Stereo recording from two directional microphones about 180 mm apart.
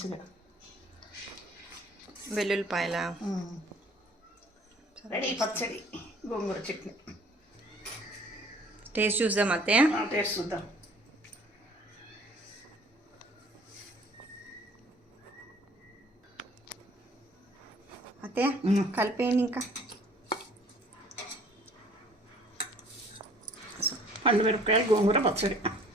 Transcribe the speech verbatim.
వెల్లుల్లిపాయల ready పచ్చడి గోంగూర chutney. Taste చూద్దాం అత్తయ్య. టేస్ట్ చూద్దాం. అత్తయ్య కలిపేయండి. ఇంకా పండు మిరపకాయలు గోంగూర పచ్చడి.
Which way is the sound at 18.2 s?
10° right (ahead or behind).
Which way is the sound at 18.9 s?
10° right (ahead or behind).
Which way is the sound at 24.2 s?
30° right (ahead or behind).